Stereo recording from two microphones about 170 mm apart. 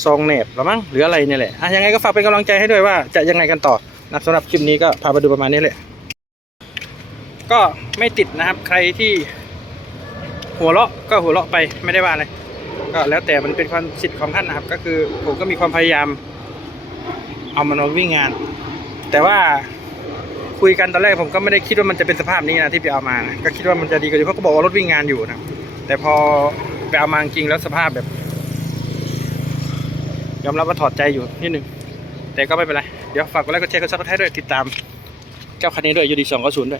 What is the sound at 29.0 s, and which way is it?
Vehicle, 35° left (ahead or behind).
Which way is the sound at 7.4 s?
5° left (ahead or behind).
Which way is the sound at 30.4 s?
Centre (ahead or behind).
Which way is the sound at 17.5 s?
35° right (ahead or behind).